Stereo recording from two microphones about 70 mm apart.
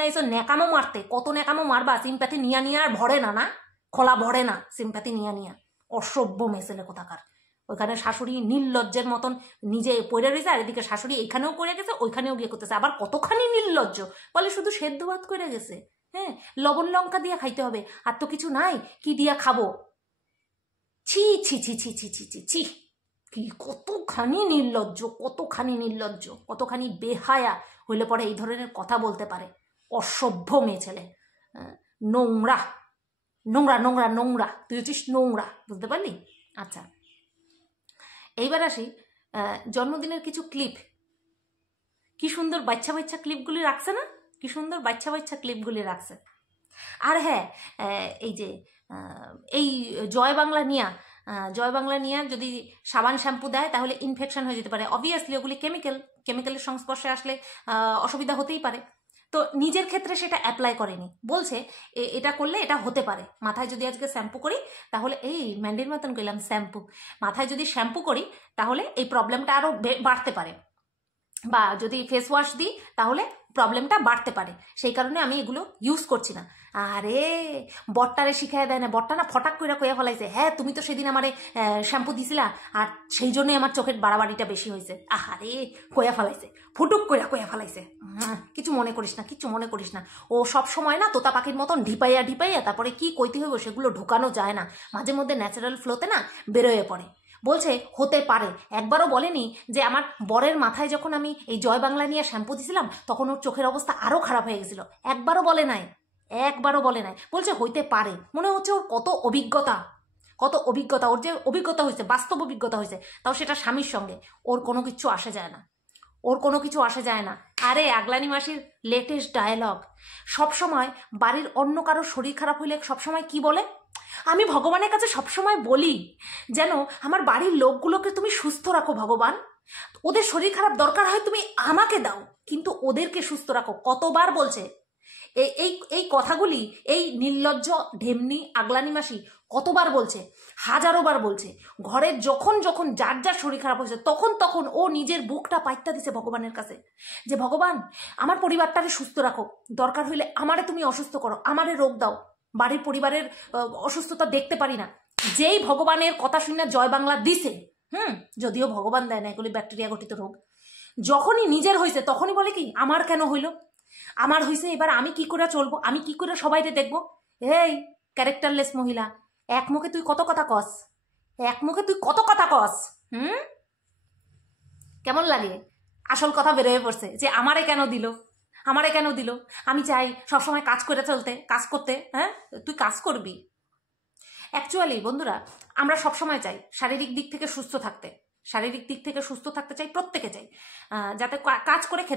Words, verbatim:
এইসব ন্যাকামো মারতে, কত ন্যাকামো মারবা, সিম্প্যাথি নিয়া নিয়া আর ভরে না, না খোলা ভরে না সিম্প্যাথি নিয়া নিয়া, অসভ্য মেসেলে কোথাকার। ওইখানে শাশুড়ি নির্লজ্জের মতন নিজে পড়ে রয়েছে, আর এদিকে শাশুড়ি এখানেও করে গেছে ওইখানেও গিয়ে করতেছে, আবার কতখানি নির্লজ্জ বলে শুধু সেদ্ধ ভাত করে গেছে, হ্যাঁ লবণ লঙ্কা দিয়ে খাইতে হবে, আর তো কিছু নাই, কি দিয়া খাবো, ছি ছি ছি ছি ছি ছি ছি ছি, কি কতখানি নির্লজ্জ, কতখানি নির্লজ্জ, কতখানি বেহায়া হইলে পরে এই ধরনের কথা বলতে পারে, অসভ্য মেয়ে ছেলে, নোংরা নোংরা নোংরা নোংরা, তুই হচ্ছিস নোংরা, বুঝতে পারলি? আচ্ছা এইবার আসি জন্মদিনের কিছু ক্লিপ, কি সুন্দর বাচ্চা বাচ্চা ক্লিপগুলি রাখছে না, কি সুন্দর বাচ্চা বাচ্চা ক্লিপগুলি রাখছে। আর হ্যাঁ এই যে এই জয় বাংলা নিয়া, জয় বাংলা নিয়া যদি সাবান শ্যাম্পু দেয় তাহলে ইনফেকশন হয়ে যেতে পারে, অবভিয়াসলি ওগুলি কেমিক্যাল, কেমিক্যালের সংস্পর্শে আসলে অসুবিধা হতেই পারে। তো নিজের ক্ষেত্রে সেটা অ্যাপ্লাই করেনি, বলছে এটা করলে এটা হতে পারে, মাথায় যদি আজকে শ্যাম্পু করি তাহলে, এই ম্যান্ডির মতন করলাম শ্যাম্পু, মাথায় যদি শ্যাম্পু করি তাহলে এই প্রবলেমটা আরও বাড়তে পারে, বা যদি ফেস ওয়াশ দিই তাহলে প্রবলেমটা বাড়তে পারে, সেই কারণে আমি এগুলো ইউজ করছি না। আরে বট্টারে শিখাই দেয় না, বট্টা না ফটাক করে কইয়া ফেলাইছে, হ্যাঁ তুমি তো সেদিন আমারে শ্যাম্পু দিছিলা আর সেই জন্যই আমার চোখের বাড়াবাড়িটা বেশি হয়েছে, আহারে কইয়া ফেলাইছে, ফুটুক কইয়া কইয়া ফেলাইছে, কিছু মনে করিস না, কিছু মনে করিস না, ও সব সময় না তোতা পাখির মতন ঢিপাইয়া ঢিপাইয়া তারপরে কি কইতে হইব সেগুলো ঢোকানো যায় না, মাঝে মধ্যে ন্যাচারাল ফ্লোতে না বেরোয় পড়ে। বলছে হতে পারে, একবারও বলেনি যে আমার বরের মাথায় যখন আমি এই জয় বাংলা নিয়ে শ্যাম্পু দিয়েছিলাম তখন ওর চোখের অবস্থা আরও খারাপ হয়ে গেছিল, একবারও বলে নাই, একবারও বলে নাই, বলছে হইতে পারে। মনে হচ্ছে ওর কত অভিজ্ঞতা, কত অভিজ্ঞতা, ওর যে অভিজ্ঞতা হয়েছে, বাস্তব অভিজ্ঞতা হয়েছে, তাও সেটা স্বামীর সঙ্গে, ওর কোনো কিছু আসে যায় না, ওর কোনো কিছু আসে যায় না। আরে আগলানি মাসির লেটেস্ট ডায়লগ, সবসময় বাড়ির অন্য কারো শরীর খারাপ হইলে সবসময় কি বলে, আমি ভগবানের কাছে সবসময় বলি যেন আমার বাড়ির লোকগুলোকে তুমি সুস্থ রাখো ভগবান, ওদের শরীর খারাপ দরকার হয় তুমি আমাকে দাও কিন্তু ওদেরকে সুস্থ রাখো। কতবার বলছে এই এই কথাগুলি, এই নির্লজ্জ ঢেমনি আগলানি মাসি কতবার বলছে, হাজারো বার বলছে। ঘরের যখন যখন যার যার শরীর খারাপ হয়েছে তখন তখন ও নিজের বুকটা পাইত্যা দিছে ভগবানের কাছে যে ভগবান আমার পরিবারটাকে সুস্থ রাখো, দরকার হইলে আমারে তুমি অসুস্থ করো, আমারে রোগ দাও, বাড়ির পরিবারের অসুস্থতা দেখতে পারি না। যেই ভগবানের কথা শুনে জয় বাংলা দিছে, হুম যদিও ভগবান দেয় না, এগুলি ব্যাকটেরিয়া গঠিত রোগ, যখনই নিজের হয়েছে তখনই বলে কি আমার কেন হইল, আমার হয়েছে এবার আমি কি করে চলবো, আমি কি করে সবাইকে দেখবো। এই ক্যারেক্টারলেস মহিলা, এক মুখে তুই কত কথা কস, এক মুখে তুই কত কথা কস, হুম কেমন লাগে? আসল কথা বেরোয় পড়ছে যে আমারে কেন দিল, আমারে কেন দিল, আমি চাই সবসময় কাজ করে চলতে, কাজ করতে। হ্যাঁ তুই কাজ করবি। অ্যাকচুয়ালি বন্ধুরা আমরা সবসময় চাই শারীরিক দিক থেকে সুস্থ থাকতে, শারীরিক দিক থেকে সুস্থ থাকতে চাই, প্রত্যেকে চাই, যাতে কাজ করে খেতে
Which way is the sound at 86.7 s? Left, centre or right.
Right.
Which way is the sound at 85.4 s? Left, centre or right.
Right.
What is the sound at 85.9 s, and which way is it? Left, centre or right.
Speech, right.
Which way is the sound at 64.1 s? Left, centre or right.
Right.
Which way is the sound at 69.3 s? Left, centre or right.
Right.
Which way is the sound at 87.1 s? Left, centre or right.
Right.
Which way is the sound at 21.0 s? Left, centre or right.
Right.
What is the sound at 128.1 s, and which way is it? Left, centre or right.
A woman's voice, right.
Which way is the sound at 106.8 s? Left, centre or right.
Right.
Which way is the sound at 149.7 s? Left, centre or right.
Right.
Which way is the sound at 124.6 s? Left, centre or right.
Centre.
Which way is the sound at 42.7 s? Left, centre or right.
Right.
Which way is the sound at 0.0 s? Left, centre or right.
Right.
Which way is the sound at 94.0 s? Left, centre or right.
Right.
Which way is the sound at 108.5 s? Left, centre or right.
Right.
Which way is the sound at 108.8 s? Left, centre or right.
Right.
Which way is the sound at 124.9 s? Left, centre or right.
Right.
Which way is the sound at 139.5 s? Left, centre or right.
Right.